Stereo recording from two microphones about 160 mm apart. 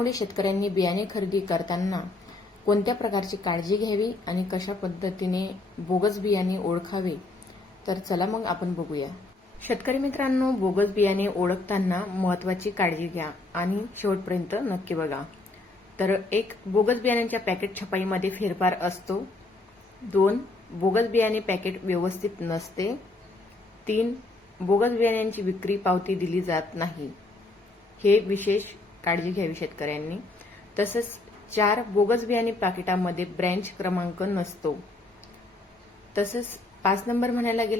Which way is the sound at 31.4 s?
15° left (ahead or behind).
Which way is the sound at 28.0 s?
15° left (ahead or behind).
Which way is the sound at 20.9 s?
10° left (ahead or behind).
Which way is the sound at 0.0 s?
20° left (ahead or behind).